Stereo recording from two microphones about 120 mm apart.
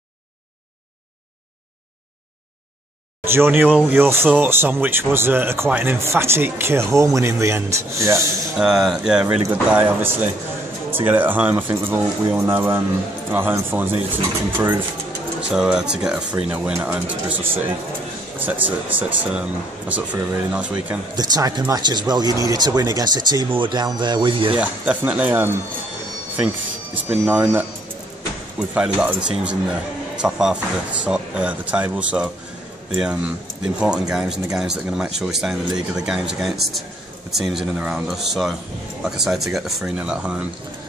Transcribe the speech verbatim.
Joe Newell, your thoughts on which was a, a quite an emphatic uh, home win in the end? Yeah, uh, yeah, really good day. Obviously, to get it at home, I think we've all we all know um, our home forms needed to improve. So uh, to get a three nil win at home to Bristol City sets sets um, us up for a really nice weekend. The type of match as well you needed to win against a team who were down there with you. Yeah, definitely. Um, I think it's been known that we've played a lot of the teams in the top half of the top, uh, the table, so. The, um, the important games and the games that are going to make sure we stay in the league are the games against the teams in and around us. So, like I say, to get the three nil at home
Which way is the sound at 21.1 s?
35° right (ahead or behind).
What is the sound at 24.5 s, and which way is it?
Speech, 10° right (ahead or behind).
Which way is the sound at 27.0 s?
15° right (ahead or behind).